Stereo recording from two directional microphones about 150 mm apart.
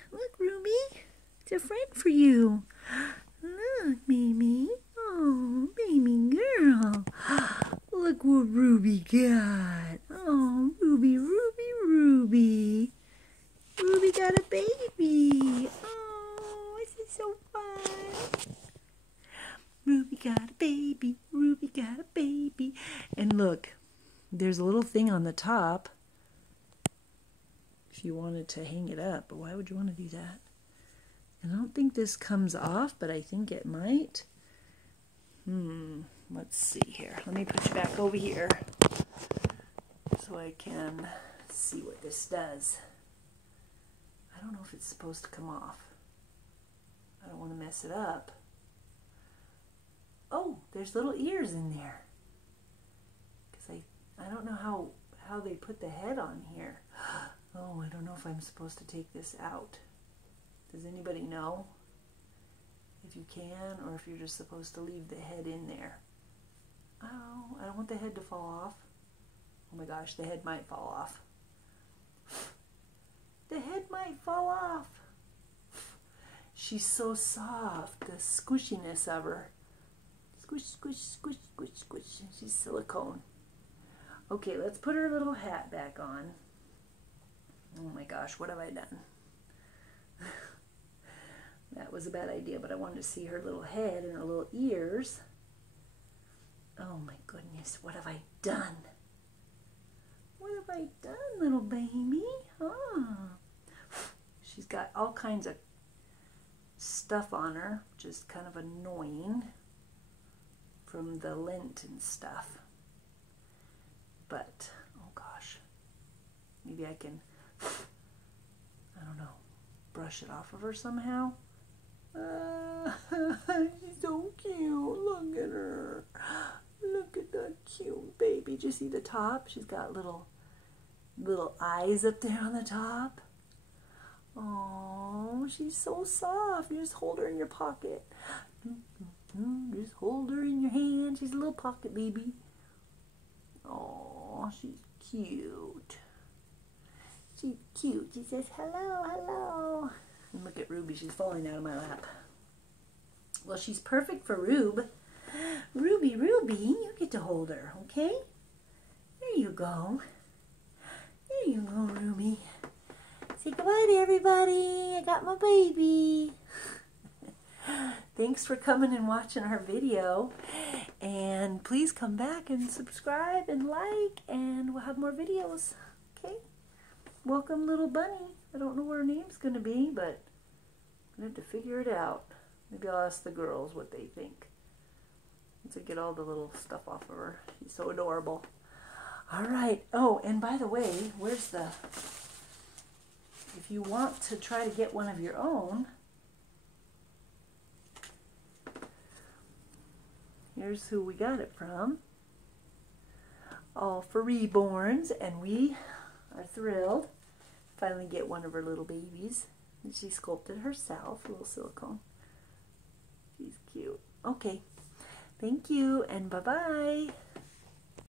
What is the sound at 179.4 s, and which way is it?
Speech, 15° left (ahead or behind).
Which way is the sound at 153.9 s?
20° left (ahead or behind).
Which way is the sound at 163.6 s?
20° left (ahead or behind).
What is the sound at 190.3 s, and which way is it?
Speech, centre (ahead or behind).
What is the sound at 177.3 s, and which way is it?
Speech, 15° left (ahead or behind).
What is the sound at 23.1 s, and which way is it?
Speech, 15° left (ahead or behind).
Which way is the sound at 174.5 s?
5° left (ahead or behind).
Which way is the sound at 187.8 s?
20° left (ahead or behind).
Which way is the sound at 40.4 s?
10° left (ahead or behind).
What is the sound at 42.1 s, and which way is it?
Speech, 10° left (ahead or behind).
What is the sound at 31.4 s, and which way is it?
Speech, 20° left (ahead or behind).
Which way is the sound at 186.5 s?
10° left (ahead or behind).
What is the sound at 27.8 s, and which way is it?
Speech, 30° left (ahead or behind).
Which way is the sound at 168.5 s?
15° left (ahead or behind).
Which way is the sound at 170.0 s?
5° left (ahead or behind).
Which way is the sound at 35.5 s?
10° left (ahead or behind).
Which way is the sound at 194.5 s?
Centre (ahead or behind).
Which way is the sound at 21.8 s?
5° right (ahead or behind).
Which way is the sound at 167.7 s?
30° left (ahead or behind).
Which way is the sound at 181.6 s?
15° left (ahead or behind).